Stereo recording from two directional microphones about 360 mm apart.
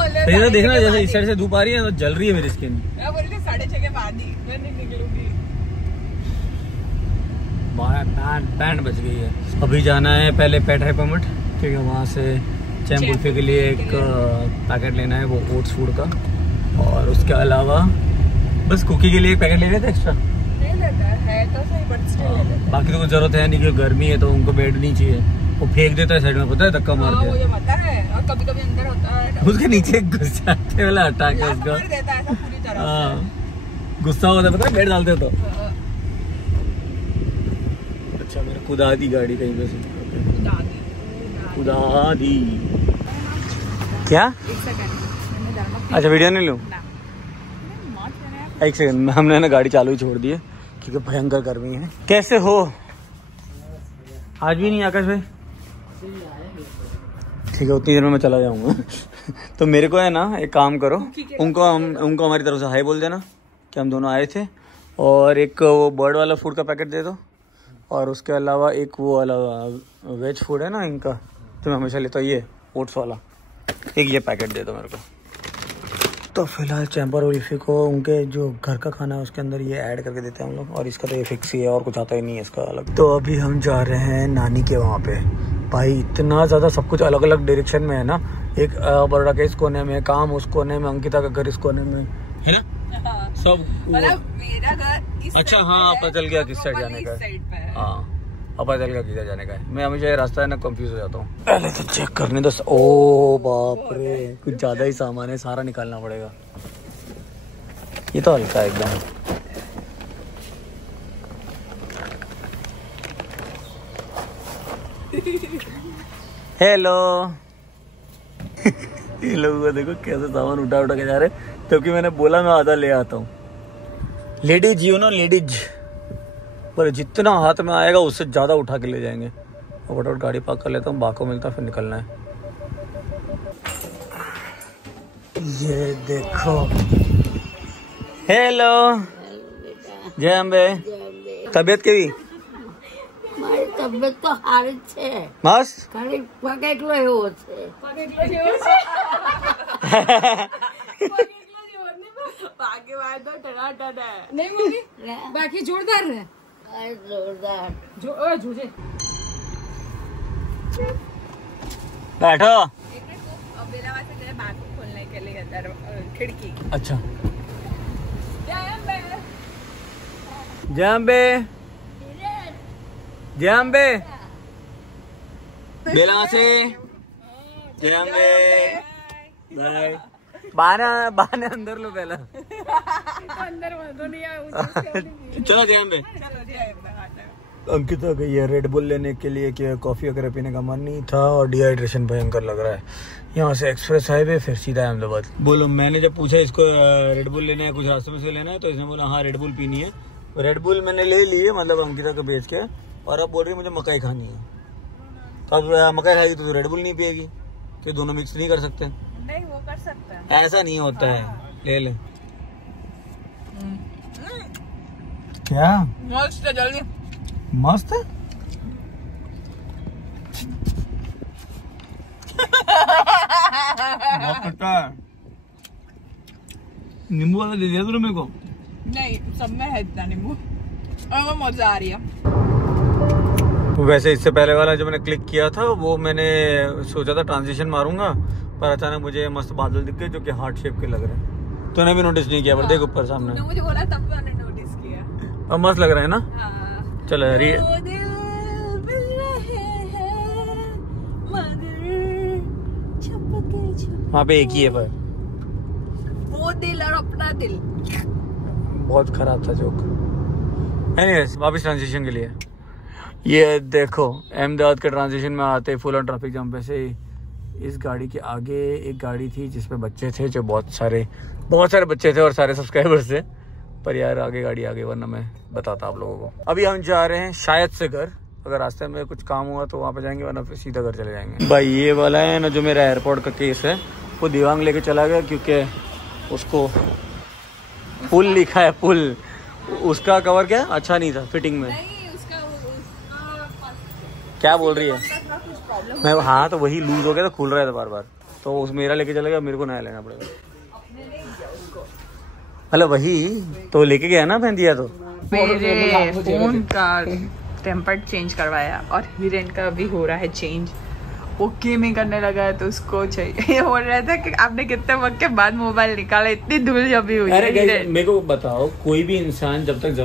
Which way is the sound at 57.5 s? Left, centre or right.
Centre.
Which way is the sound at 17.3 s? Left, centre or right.
Centre.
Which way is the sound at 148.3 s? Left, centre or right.
Centre.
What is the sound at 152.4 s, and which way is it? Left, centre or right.
Speech, centre.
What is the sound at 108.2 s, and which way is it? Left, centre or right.
Speech, centre.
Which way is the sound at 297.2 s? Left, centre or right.
Centre.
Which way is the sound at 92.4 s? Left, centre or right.
Centre.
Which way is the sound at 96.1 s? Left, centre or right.
Centre.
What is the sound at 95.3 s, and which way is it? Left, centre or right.
Speech, centre.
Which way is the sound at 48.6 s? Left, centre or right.
Centre.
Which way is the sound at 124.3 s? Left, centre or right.
Centre.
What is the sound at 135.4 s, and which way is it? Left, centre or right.
Speech, centre.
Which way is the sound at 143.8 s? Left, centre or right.
Centre.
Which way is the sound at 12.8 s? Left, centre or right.
Centre.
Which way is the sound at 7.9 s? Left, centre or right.
Centre.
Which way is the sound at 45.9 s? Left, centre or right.
Centre.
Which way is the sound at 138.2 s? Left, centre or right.
Centre.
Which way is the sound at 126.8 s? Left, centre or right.
Centre.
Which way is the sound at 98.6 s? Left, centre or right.
Centre.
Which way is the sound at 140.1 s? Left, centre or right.
Centre.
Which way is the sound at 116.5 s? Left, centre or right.
Centre.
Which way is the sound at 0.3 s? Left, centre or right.
Centre.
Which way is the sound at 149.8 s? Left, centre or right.
Centre.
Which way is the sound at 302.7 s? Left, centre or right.
Centre.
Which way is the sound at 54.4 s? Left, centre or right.
Centre.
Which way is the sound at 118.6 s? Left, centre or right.
Centre.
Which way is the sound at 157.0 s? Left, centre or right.
Centre.